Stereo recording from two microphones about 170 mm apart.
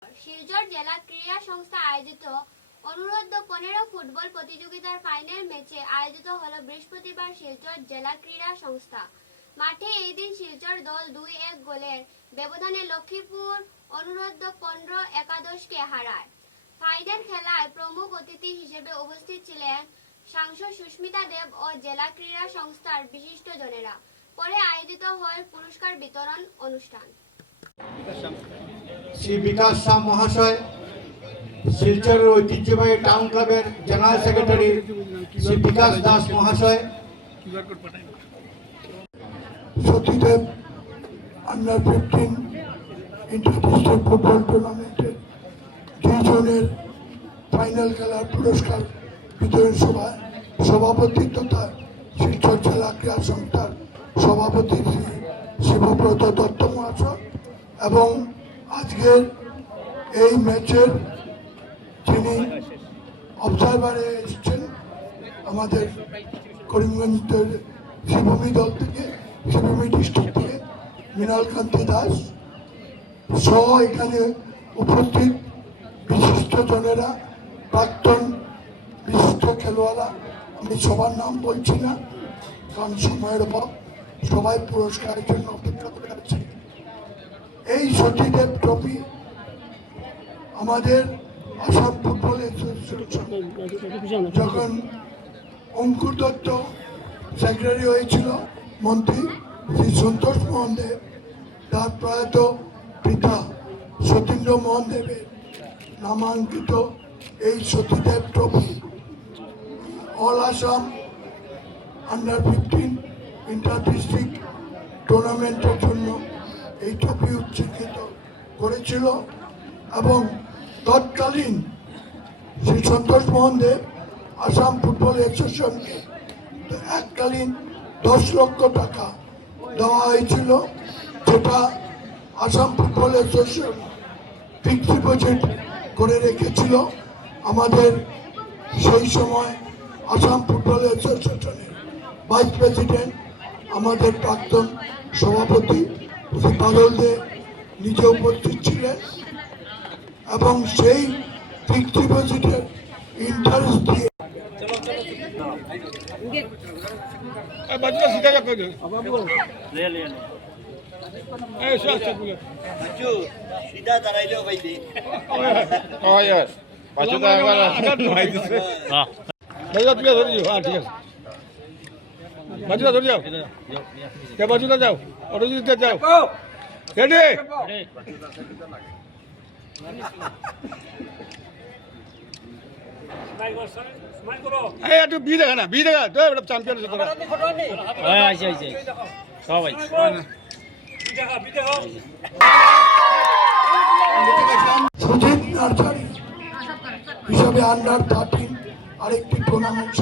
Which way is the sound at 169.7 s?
70° right (ahead or behind).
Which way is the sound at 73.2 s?
45° left (ahead or behind).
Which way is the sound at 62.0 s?
45° left (ahead or behind).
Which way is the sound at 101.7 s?
45° left (ahead or behind).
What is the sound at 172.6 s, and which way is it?
A man's voice, 60° right (ahead or behind).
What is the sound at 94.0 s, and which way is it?
Speech, 40° left (ahead or behind).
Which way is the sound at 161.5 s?
65° right (ahead or behind).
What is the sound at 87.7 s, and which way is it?
Speech, 50° left (ahead or behind).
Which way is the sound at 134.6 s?
20° left (ahead or behind).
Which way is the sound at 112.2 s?
45° left (ahead or behind).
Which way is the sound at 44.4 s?
40° left (ahead or behind).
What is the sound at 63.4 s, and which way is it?
Beatboxing, 45° left (ahead or behind).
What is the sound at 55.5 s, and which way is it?
Beatboxing, 45° left (ahead or behind).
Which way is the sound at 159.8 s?
65° right (ahead or behind).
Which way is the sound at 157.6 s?
70° right (ahead or behind).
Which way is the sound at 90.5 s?
45° left (ahead or behind).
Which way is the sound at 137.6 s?
45° left (ahead or behind).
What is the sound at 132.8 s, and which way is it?
Music, 45° left (ahead or behind).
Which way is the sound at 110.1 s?
45° left (ahead or behind).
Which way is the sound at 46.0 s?
45° left (ahead or behind).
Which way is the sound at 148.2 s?
40° left (ahead or behind).